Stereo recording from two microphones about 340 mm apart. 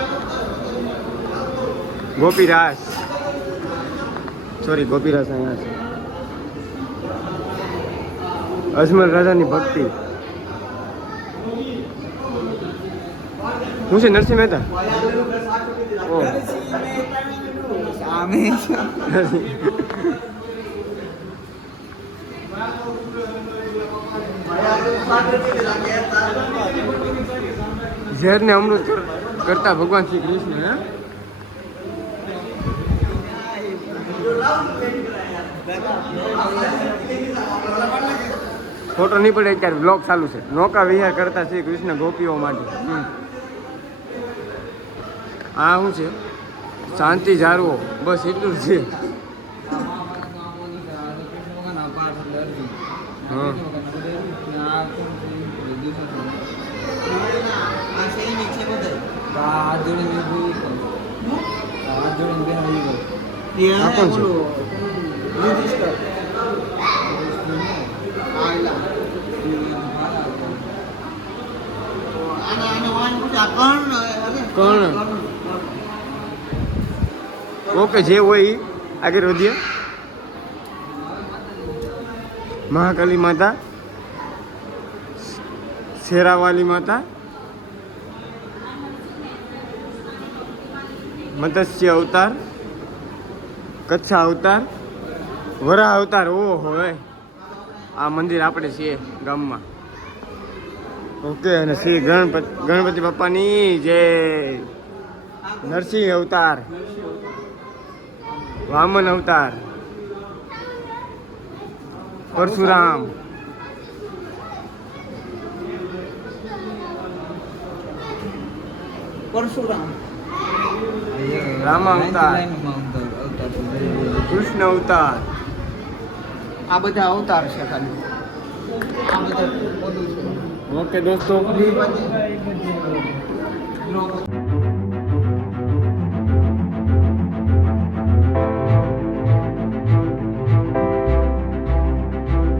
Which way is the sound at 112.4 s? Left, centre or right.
Centre.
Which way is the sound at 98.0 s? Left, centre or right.
Centre.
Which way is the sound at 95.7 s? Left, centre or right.
Centre.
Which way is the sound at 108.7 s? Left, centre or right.
Centre.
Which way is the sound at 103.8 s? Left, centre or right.
Centre.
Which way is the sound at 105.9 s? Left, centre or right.
Centre.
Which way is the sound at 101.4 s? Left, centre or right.
Centre.